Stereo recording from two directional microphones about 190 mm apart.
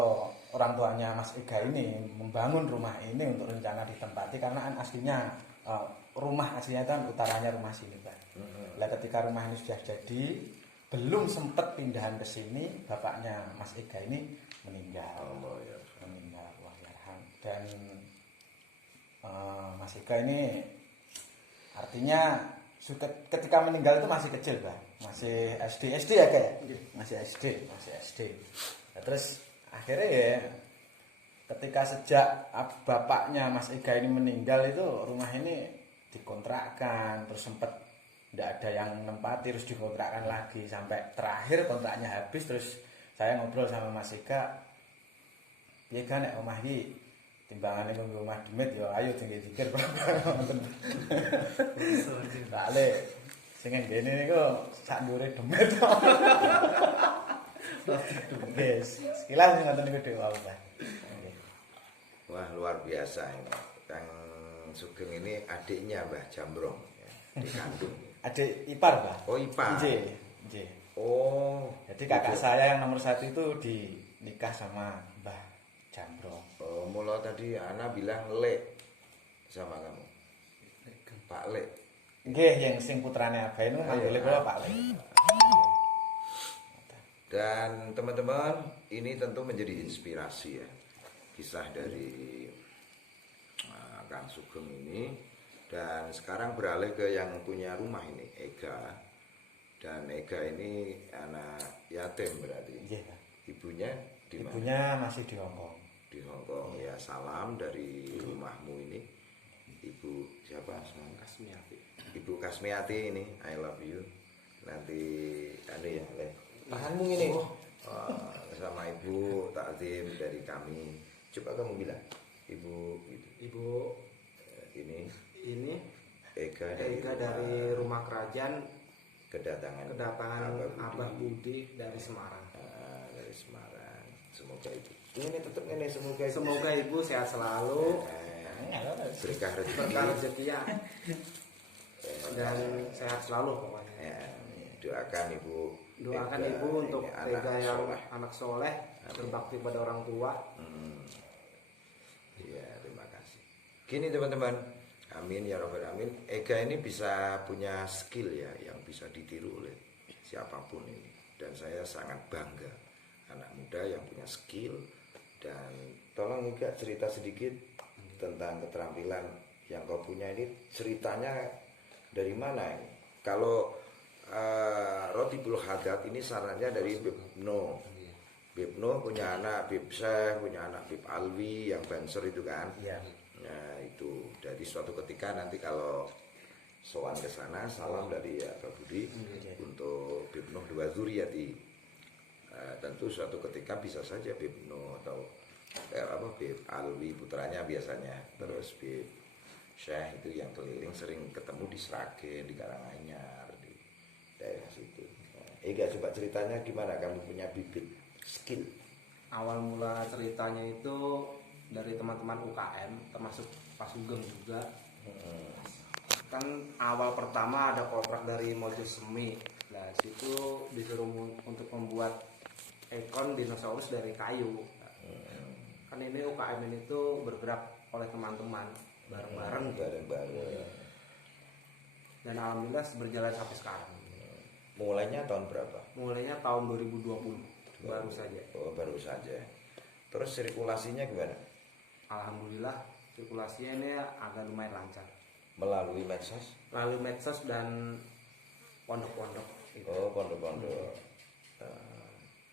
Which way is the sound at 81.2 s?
Centre (ahead or behind).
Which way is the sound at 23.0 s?
15° right (ahead or behind).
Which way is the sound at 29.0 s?
15° right (ahead or behind).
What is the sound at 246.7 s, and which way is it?
Speech, 15° left (ahead or behind).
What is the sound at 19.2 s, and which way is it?
A man's voice, 15° right (ahead or behind).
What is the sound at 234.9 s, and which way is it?
A man's voice, centre (ahead or behind).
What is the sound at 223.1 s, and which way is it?
Speech, 15° left (ahead or behind).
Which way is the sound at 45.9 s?
15° right (ahead or behind).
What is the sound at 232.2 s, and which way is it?
Speech, 15° left (ahead or behind).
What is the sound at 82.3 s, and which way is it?
A man's voice, 15° right (ahead or behind).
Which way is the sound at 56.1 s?
60° right (ahead or behind).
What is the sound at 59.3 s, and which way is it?
A man's voice, 15° right (ahead or behind).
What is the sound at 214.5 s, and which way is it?
Mantra, 20° left (ahead or behind).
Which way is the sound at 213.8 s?
15° left (ahead or behind).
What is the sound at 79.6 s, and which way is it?
Speech, centre (ahead or behind).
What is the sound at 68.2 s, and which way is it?
A man's voice, 15° right (ahead or behind).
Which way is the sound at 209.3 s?
20° left (ahead or behind).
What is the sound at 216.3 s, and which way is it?
Speech, 15° left (ahead or behind).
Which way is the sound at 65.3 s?
Centre (ahead or behind).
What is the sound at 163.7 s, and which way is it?
Speech, centre (ahead or behind).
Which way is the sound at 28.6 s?
Centre (ahead or behind).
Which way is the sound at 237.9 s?
15° left (ahead or behind).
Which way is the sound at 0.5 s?
15° right (ahead or behind).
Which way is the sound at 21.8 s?
20° right (ahead or behind).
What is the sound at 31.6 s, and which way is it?
Speech, 15° right (ahead or behind).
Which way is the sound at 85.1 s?
60° left (ahead or behind).